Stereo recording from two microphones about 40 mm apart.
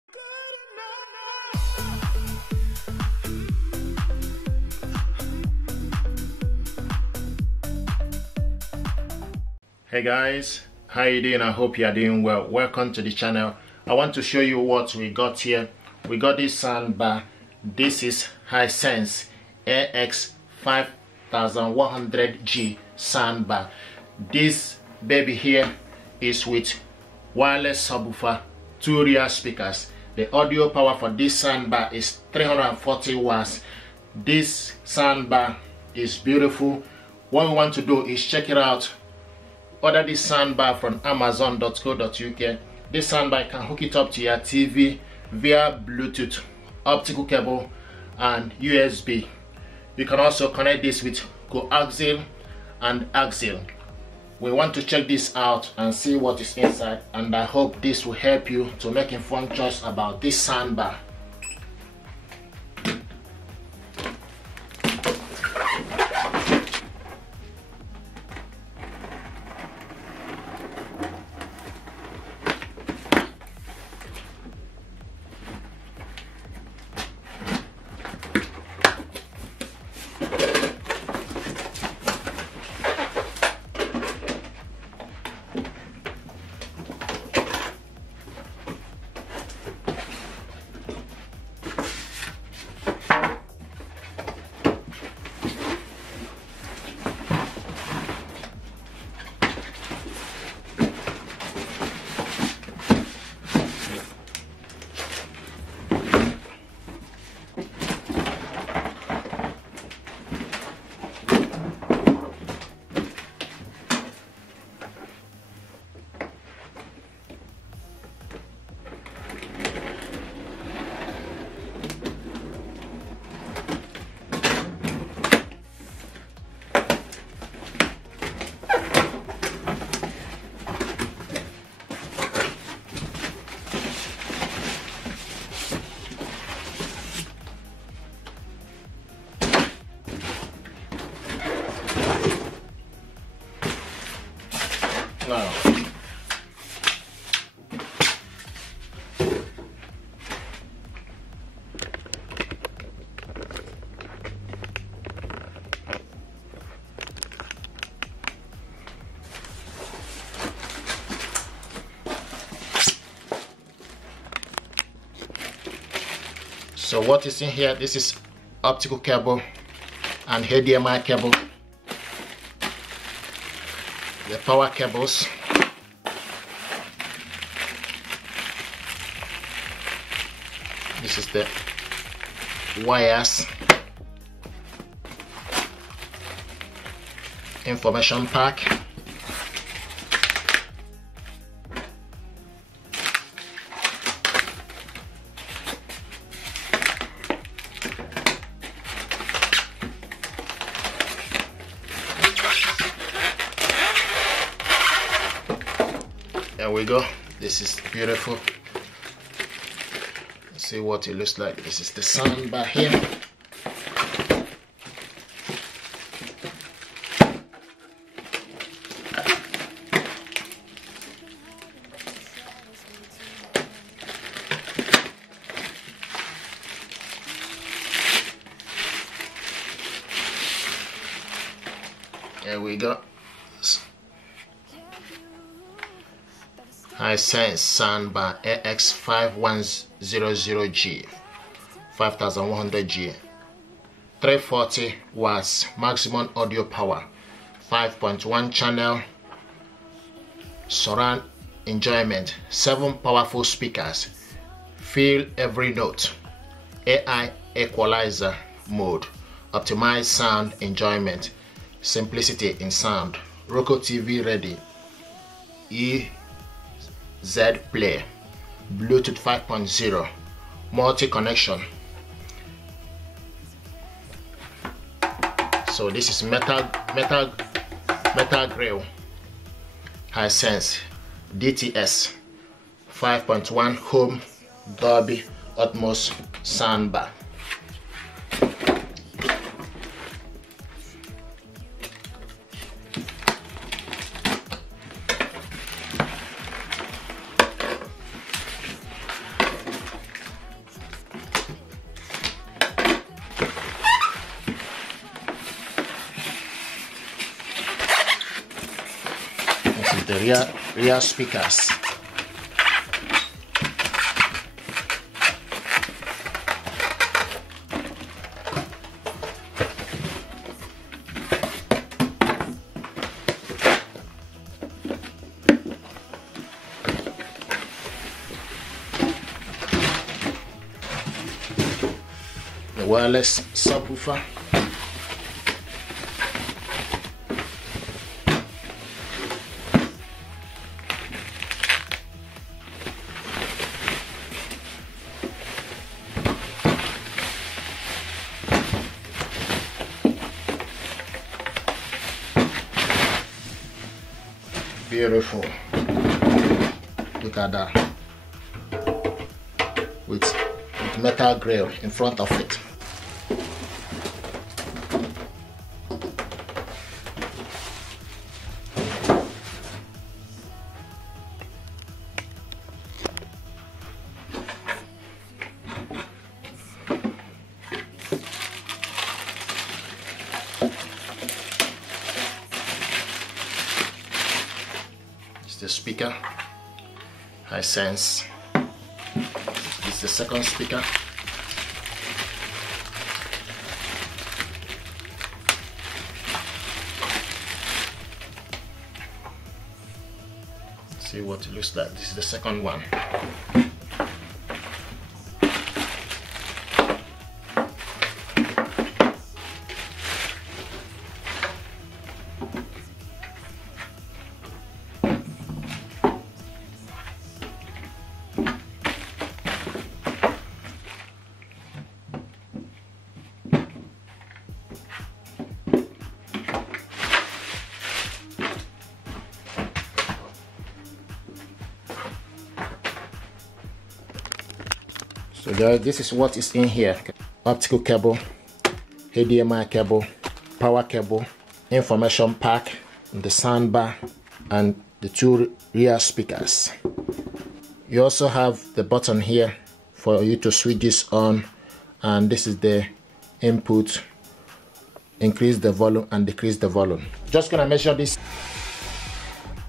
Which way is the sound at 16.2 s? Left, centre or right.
Left.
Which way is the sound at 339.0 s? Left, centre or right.
Centre.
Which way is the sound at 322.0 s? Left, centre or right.
Centre.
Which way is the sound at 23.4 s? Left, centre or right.
Centre.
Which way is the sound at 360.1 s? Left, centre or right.
Centre.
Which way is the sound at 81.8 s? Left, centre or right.
Centre.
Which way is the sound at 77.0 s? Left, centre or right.
Centre.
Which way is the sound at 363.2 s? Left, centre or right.
Centre.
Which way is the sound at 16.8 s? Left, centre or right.
Centre.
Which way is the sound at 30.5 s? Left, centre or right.
Centre.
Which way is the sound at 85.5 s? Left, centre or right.
Right.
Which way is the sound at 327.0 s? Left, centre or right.
Centre.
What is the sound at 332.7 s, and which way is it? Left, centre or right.
Speech, centre.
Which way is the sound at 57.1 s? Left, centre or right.
Centre.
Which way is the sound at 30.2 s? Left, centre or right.
Left.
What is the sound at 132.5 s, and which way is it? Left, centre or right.
Wood, centre.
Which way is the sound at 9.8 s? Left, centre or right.
Centre.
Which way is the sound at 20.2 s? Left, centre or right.
Centre.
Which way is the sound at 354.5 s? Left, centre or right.
Centre.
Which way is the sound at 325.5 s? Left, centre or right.
Centre.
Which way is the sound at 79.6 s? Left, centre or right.
Right.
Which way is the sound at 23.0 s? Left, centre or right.
Centre.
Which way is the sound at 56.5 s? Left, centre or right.
Centre.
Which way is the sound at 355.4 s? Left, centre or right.
Centre.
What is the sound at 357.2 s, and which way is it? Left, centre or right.
Speech, left.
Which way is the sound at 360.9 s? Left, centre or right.
Centre.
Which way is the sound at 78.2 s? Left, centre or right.
Centre.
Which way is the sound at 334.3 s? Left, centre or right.
Centre.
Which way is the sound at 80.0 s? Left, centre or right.
Centre.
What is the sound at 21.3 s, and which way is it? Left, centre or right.
Speech, centre.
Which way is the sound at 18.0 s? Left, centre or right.
Centre.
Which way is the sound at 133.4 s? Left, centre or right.
Centre.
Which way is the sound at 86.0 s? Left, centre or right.
Centre.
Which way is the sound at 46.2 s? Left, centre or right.
Centre.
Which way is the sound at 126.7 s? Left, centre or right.
Centre.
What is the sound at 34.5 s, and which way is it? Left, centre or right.
Speech, centre.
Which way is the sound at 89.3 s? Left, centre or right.
Centre.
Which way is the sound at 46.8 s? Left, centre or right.
Left.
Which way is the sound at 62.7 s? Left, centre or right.
Centre.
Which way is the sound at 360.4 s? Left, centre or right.
Centre.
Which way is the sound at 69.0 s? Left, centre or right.
Centre.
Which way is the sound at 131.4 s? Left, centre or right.
Centre.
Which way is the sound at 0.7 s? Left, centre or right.
Right.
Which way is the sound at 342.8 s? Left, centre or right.
Centre.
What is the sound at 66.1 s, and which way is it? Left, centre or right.
Cupboard open or close, centre.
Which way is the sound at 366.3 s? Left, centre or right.
Centre.